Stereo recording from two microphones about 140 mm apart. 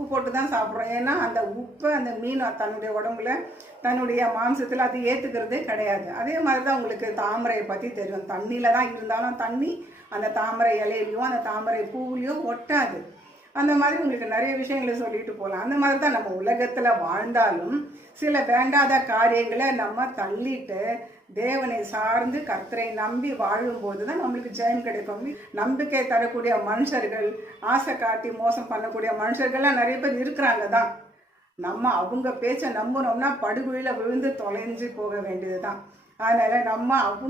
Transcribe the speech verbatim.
உப்பு போட்டு தான் சாப்பிட்றோம். ஏன்னா அந்த உப்பு அந்த மீன் தன்னுடைய உடம்புல தன்னுடைய மாംസத்தில் அது ஏற்றுக்கிறது கிடையாது. அதே மாதிரி தான் உங்களுக்கு தாமரையை பற்றி தெரியும். தண்ணியில் தான் இருந்தாலும் தண்ணி அந்த தாமரை இலையிலையும் அந்த தாமரை பூவிலையும் ஒட்டாது. அந்த மாதிரி உங்களுக்கு நிறைய விஷயங்களை சொல்லிட்டு போகலாம். அந்த மாதிரி தான் நம்ம உலகத்தில் வாழ்ந்தாலும் சில வேண்டாத காரியங்களை நம்ம தள்ளிட்டு தேவனை சார்ந்து கர்த்தரை நம்பி வாழும்போது தான் நம்மளுக்கு ஜெயம் கிடைக்கும். நம்பிக்கை தரக்கூடிய மனுஷர்கள், ஆசை காட்டி மோசம் பண்ணக்கூடிய மனுஷர்கள்லாம் நிறைய பேர் இருக்கிறாங்க தான். நம்ம அவங்க பேச்சை நம்பினோம்னா படுகொழியில் விழுந்து தொலைஞ்சு போக வேண்டியது தான். அதனால் நம்ம அவங்க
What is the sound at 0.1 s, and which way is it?
A woman's voice, 15° right (ahead or behind).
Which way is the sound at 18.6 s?
15° right (ahead or behind).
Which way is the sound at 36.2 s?
15° right (ahead or behind).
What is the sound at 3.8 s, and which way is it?
A woman's voice, 15° right (ahead or behind).